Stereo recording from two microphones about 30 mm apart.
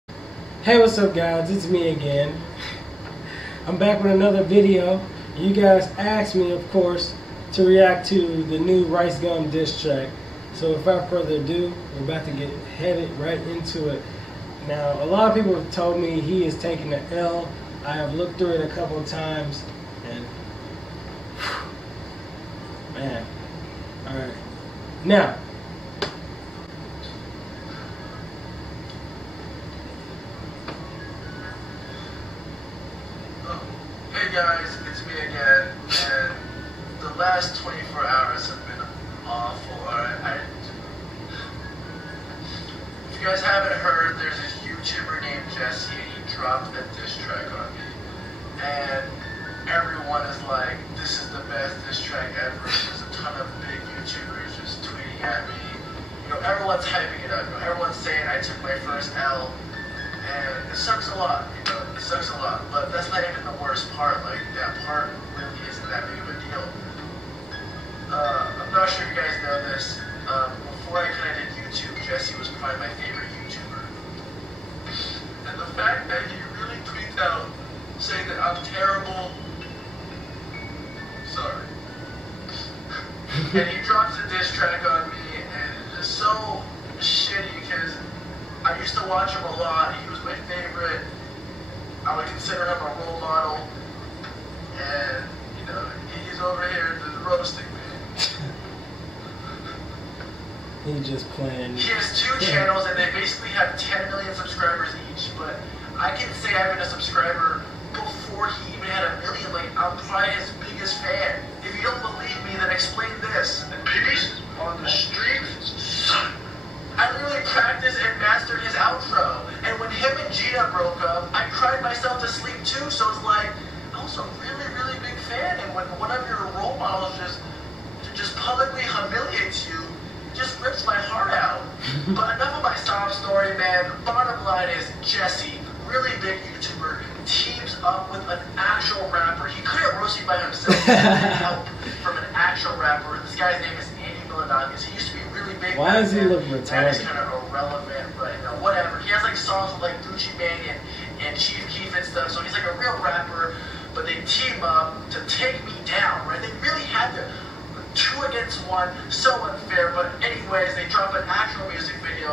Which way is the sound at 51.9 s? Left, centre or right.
Centre.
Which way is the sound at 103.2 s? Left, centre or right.
Centre.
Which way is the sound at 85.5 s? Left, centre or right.
Centre.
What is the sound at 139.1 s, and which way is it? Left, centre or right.
Television, centre.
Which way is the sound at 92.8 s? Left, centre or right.
Centre.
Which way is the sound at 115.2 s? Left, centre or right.
Centre.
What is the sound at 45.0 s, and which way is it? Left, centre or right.
Television, centre.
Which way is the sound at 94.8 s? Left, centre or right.
Centre.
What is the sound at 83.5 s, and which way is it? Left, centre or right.
Speech, centre.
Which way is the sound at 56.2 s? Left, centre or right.
Centre.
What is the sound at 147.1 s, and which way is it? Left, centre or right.
A man's voice, centre.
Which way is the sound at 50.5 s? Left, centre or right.
Centre.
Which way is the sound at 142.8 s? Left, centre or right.
Centre.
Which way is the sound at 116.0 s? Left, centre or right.
Centre.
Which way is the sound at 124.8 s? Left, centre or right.
Centre.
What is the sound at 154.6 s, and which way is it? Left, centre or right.
A man's voice, centre.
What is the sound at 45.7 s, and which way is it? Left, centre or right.
Vehicle, centre.